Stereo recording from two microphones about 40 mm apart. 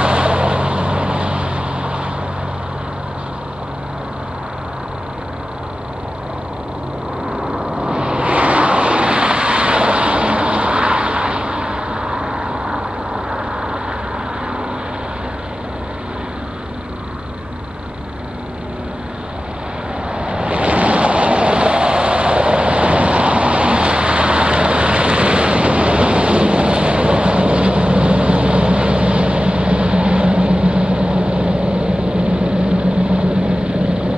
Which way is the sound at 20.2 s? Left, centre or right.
Right.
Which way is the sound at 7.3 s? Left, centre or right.
Centre.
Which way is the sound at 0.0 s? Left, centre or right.
Right.